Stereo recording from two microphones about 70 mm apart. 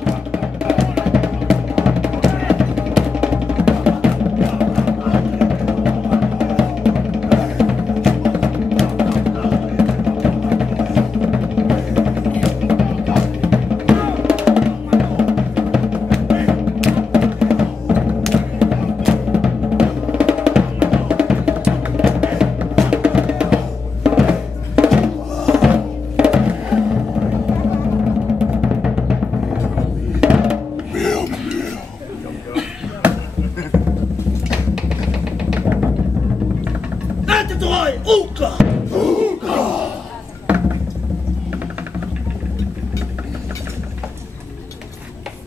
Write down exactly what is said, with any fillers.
Uka! Uka!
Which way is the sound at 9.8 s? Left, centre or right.
Centre.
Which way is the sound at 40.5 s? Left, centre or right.
Centre.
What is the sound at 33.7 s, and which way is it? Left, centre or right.
Music, centre.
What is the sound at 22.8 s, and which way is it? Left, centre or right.
Music, centre.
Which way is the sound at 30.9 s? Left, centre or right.
Centre.